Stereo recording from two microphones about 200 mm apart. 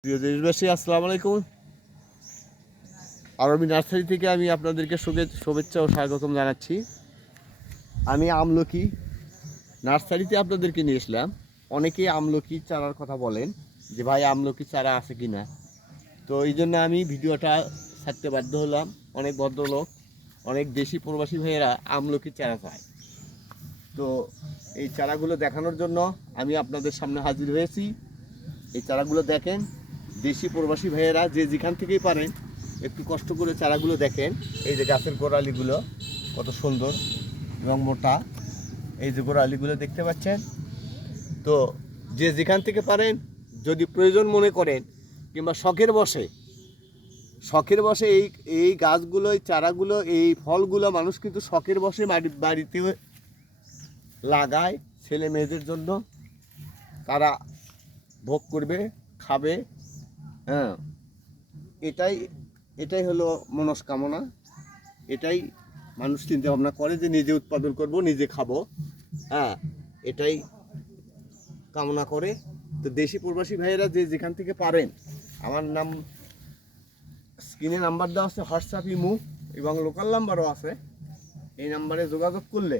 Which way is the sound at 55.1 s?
25° left (ahead or behind).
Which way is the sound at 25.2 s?
35° left (ahead or behind).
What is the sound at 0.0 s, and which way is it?
Speech, 10° left (ahead or behind).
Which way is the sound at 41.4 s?
35° left (ahead or behind).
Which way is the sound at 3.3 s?
5° left (ahead or behind).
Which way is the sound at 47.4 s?
25° left (ahead or behind).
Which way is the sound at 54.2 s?
40° left (ahead or behind).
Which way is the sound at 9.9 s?
30° left (ahead or behind).